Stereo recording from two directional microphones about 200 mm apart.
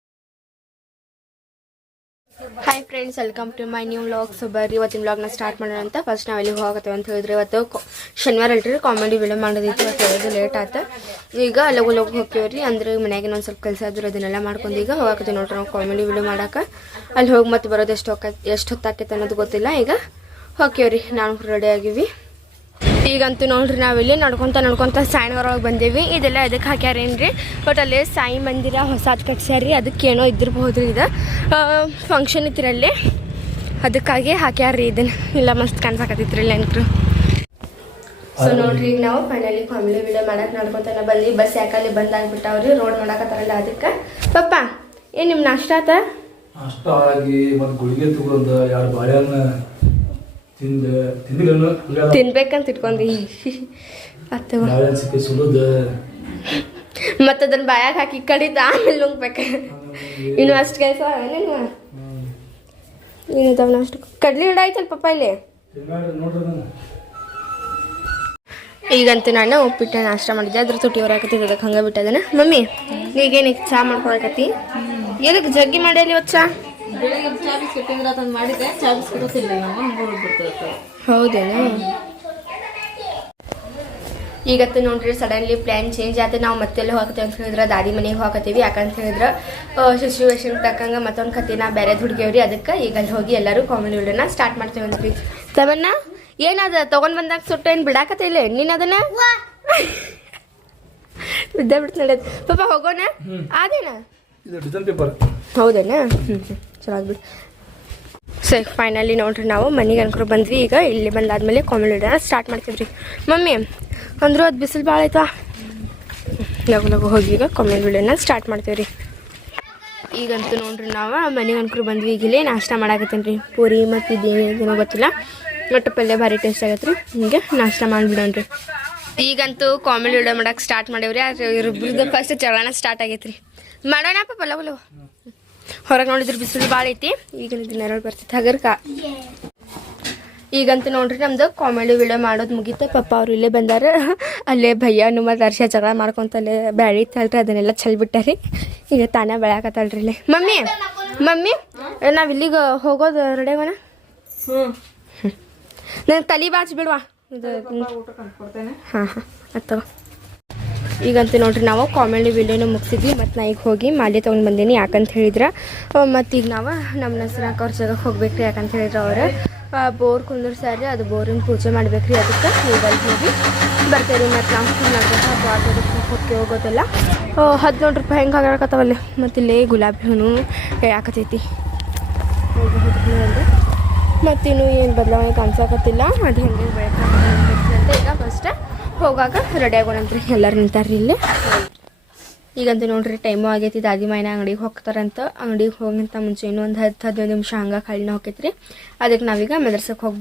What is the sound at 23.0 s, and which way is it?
Speech, 10° right (ahead or behind).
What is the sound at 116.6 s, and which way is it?
Speech, 5° left (ahead or behind).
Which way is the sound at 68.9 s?
5° right (ahead or behind).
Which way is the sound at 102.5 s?
35° right (ahead or behind).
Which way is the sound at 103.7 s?
25° right (ahead or behind).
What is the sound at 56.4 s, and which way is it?
A woman's voice, centre (ahead or behind).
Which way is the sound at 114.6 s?
Centre (ahead or behind).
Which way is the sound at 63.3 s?
25° left (ahead or behind).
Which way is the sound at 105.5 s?
20° right (ahead or behind).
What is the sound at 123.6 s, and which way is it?
Speech, 10° right (ahead or behind).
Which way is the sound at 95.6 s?
20° right (ahead or behind).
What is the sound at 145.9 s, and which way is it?
Speech, 25° right (ahead or behind).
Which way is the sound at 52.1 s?
5° right (ahead or behind).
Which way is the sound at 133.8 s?
10° right (ahead or behind).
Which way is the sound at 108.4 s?
Centre (ahead or behind).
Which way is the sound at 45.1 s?
5° right (ahead or behind).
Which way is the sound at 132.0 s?
10° left (ahead or behind).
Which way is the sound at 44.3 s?
5° left (ahead or behind).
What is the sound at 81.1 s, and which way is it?
A woman's voice, 45° right (ahead or behind).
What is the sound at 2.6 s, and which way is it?
A woman's voice, centre (ahead or behind).